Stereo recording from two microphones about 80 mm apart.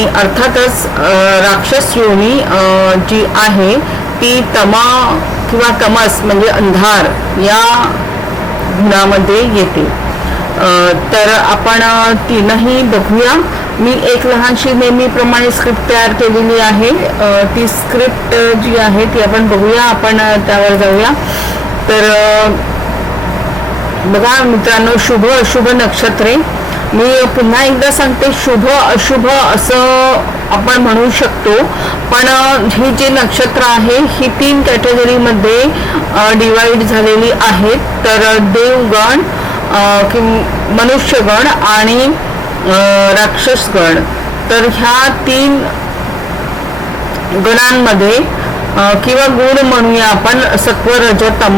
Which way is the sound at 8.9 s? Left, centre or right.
Centre.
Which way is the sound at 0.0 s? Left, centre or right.
Centre.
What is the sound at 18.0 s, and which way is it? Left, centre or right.
Speech, right.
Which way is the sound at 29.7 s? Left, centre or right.
Centre.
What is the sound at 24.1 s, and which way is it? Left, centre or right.
Speech, centre.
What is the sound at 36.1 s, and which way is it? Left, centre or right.
A man's voice, centre.